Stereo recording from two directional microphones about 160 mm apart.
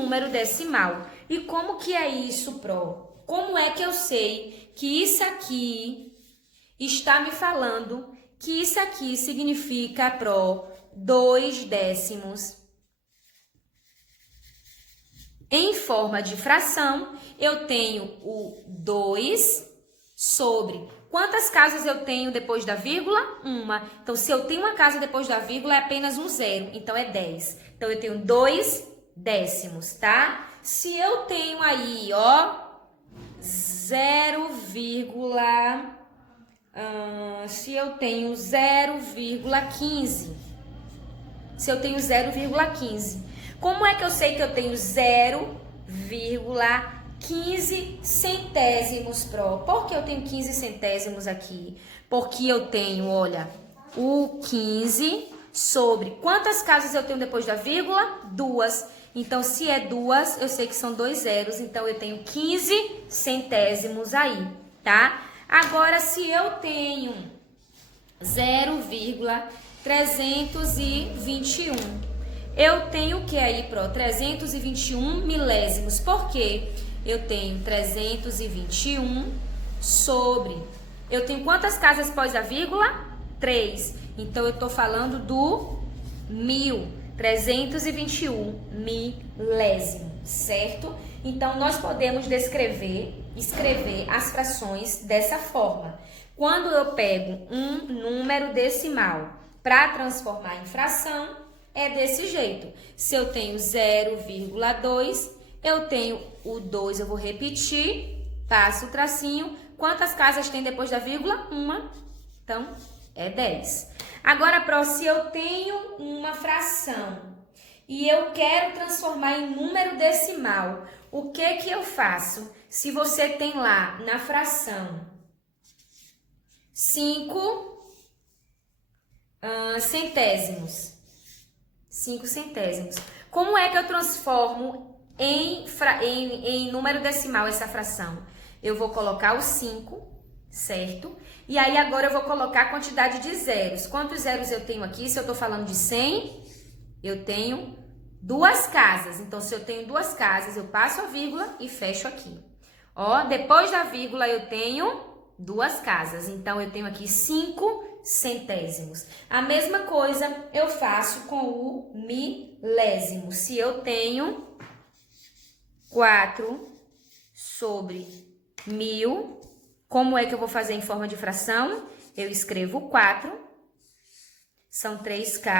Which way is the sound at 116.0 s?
35° right (ahead or behind).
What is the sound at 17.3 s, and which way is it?
A woman's voice, 30° right (ahead or behind).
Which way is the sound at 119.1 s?
25° right (ahead or behind).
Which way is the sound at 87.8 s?
5° left (ahead or behind).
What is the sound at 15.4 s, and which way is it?
A woman's voice, 15° right (ahead or behind).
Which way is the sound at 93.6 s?
25° right (ahead or behind).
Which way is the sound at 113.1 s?
20° right (ahead or behind).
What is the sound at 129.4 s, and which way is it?
A woman's voice, 25° right (ahead or behind).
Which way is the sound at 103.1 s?
35° right (ahead or behind).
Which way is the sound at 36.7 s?
40° right (ahead or behind).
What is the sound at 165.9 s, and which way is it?
A woman's voice, 10° right (ahead or behind).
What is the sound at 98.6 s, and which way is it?
A woman's voice, 20° left (ahead or behind).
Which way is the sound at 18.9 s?
40° right (ahead or behind).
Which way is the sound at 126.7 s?
25° right (ahead or behind).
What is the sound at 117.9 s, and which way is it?
Music, 35° right (ahead or behind).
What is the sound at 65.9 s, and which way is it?
A woman's voice, 25° right (ahead or behind).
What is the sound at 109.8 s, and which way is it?
A woman's voice, 20° right (ahead or behind).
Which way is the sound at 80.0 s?
30° right (ahead or behind).